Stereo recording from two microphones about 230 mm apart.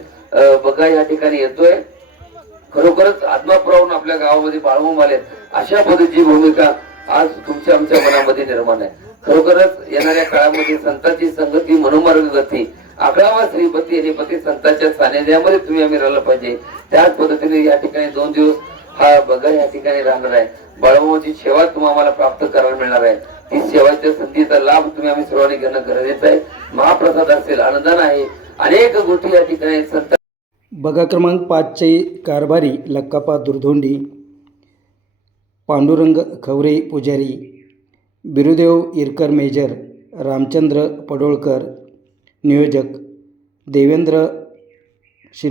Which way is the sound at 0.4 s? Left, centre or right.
Right.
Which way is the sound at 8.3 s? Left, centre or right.
Right.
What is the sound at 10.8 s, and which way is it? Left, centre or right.
A man's voice, right.